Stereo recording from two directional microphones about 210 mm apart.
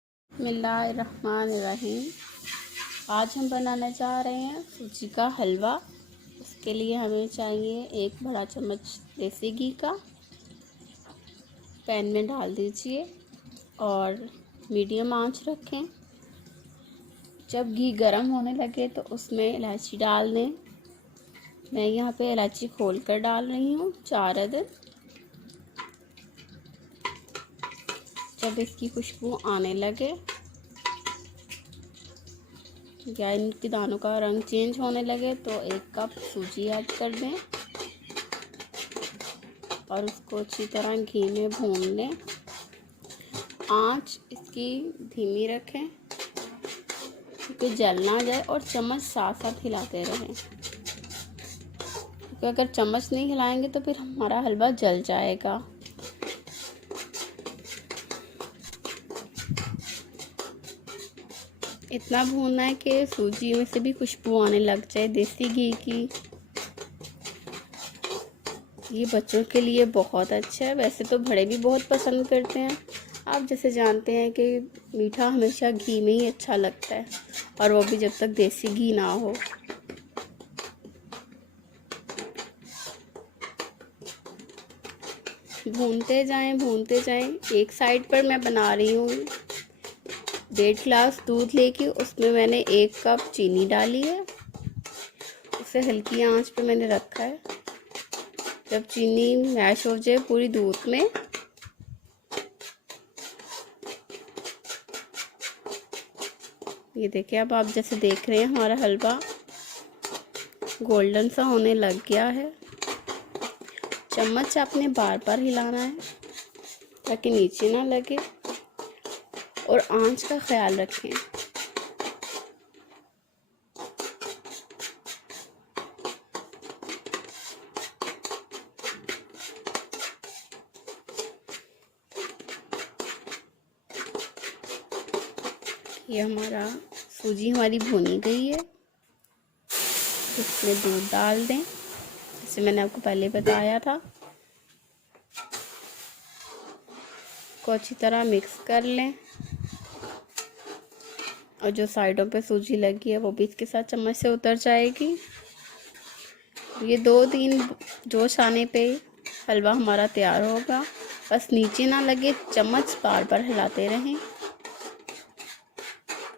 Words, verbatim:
बिस्मिल्लाहिर्रहमानिर्रहीम। आज हम बनाने जा रहे हैं सूजी का हलवा। उसके लिए हमें चाहिए एक बड़ा चम्मच देसी घी का। पैन में डाल दीजिए और मीडियम आंच रखें। जब घी गर्म होने लगे तो उसमें इलायची डाल दें। मैं यहाँ पे इलायची खोल कर डाल रही हूँ, चार अदद। जब इसकी खुशबू आने लगे या इनके दानों का रंग चेंज होने लगे तो एक कप सूजी ऐड कर दें और उसको अच्छी तरह घी में भून लें। आंच इसकी धीमी रखें क्योंकि जल ना जाए और चम्मच साथ साथ हिलाते रहें, क्योंकि अगर चम्मच नहीं हिलाएंगे तो फिर हमारा हलवा जल जाएगा। इतना भूनना है कि सूजी में से भी खुशबू आने लग जाए देसी घी की। ये बच्चों के लिए बहुत अच्छा है, वैसे तो बड़े भी बहुत पसंद करते हैं। आप जैसे जानते हैं कि मीठा हमेशा घी में ही अच्छा लगता है, और वो भी जब तक देसी घी ना हो। भूनते जाएं भूनते जाएं। एक साइड पर मैं बना रही हूँ डेढ़ गिलास दूध लेके उसमें मैंने एक कप चीनी डाली है। उसे हल्की आंच पे मैंने रखा है। जब चीनी मैश हो जाए पूरी दूध में ये देखिए, अब आप जैसे देख रहे हैं हमारा हलवा गोल्डन सा होने लग गया है। चम्मच आपने बार बार हिलाना है ताकि नीचे ना लगे, और आंच का ख्याल रखें। ये हमारा सूजी हमारी भुनी गई है। इसमें दूध डाल दें जैसे मैंने आपको पहले बताया था। को अच्छी तरह मिक्स कर लें, और जो साइडों पे सूजी लगी है वो भी इसके साथ चम्मच से उतर जाएगी। ये दो तीन जोश आने पे हलवा हमारा तैयार होगा। बस नीचे ना लगे, चम्मच बार बार हिलाते रहें।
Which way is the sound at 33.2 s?
30° left (ahead or behind).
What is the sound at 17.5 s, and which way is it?
A woman's voice, 25° left (ahead or behind).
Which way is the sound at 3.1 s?
25° left (ahead or behind).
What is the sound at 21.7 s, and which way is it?
A woman's voice, 25° left (ahead or behind).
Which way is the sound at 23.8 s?
25° left (ahead or behind).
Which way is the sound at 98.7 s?
35° left (ahead or behind).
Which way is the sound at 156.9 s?
40° left (ahead or behind).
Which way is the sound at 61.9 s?
35° left (ahead or behind).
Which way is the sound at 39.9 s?
25° left (ahead or behind).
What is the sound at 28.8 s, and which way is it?
Speech, 30° left (ahead or behind).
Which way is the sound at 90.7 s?
35° left (ahead or behind).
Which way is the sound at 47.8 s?
30° left (ahead or behind).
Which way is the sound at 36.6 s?
25° left (ahead or behind).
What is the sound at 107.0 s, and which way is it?
Speech, 40° left (ahead or behind).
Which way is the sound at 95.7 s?
40° left (ahead or behind).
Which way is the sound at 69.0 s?
35° left (ahead or behind).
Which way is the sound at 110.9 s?
40° left (ahead or behind).